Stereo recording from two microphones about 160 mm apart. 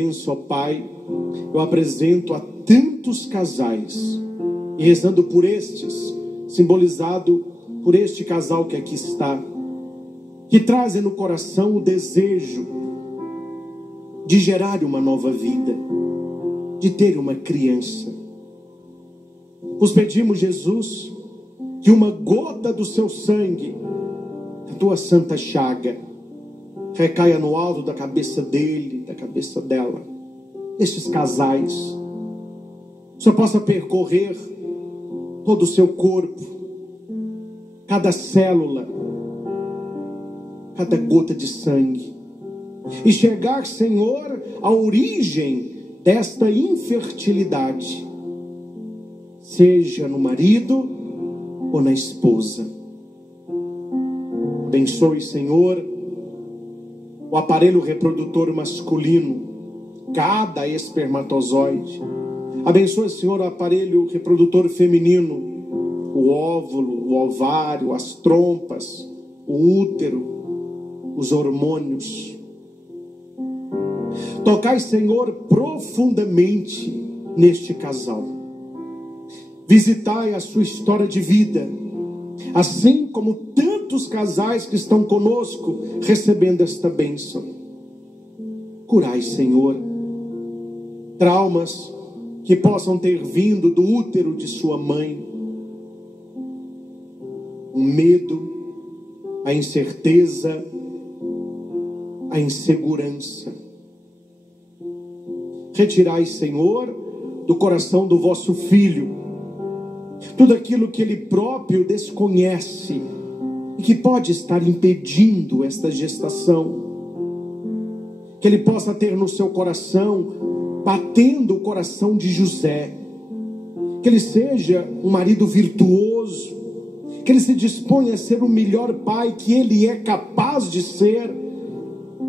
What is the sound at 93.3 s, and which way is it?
Speech, 20° right (ahead or behind).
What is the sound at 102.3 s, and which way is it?
Speech, 20° right (ahead or behind).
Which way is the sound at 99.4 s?
20° right (ahead or behind).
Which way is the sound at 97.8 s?
20° right (ahead or behind).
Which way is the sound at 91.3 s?
20° right (ahead or behind).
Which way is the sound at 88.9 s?
20° right (ahead or behind).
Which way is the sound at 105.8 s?
20° right (ahead or behind).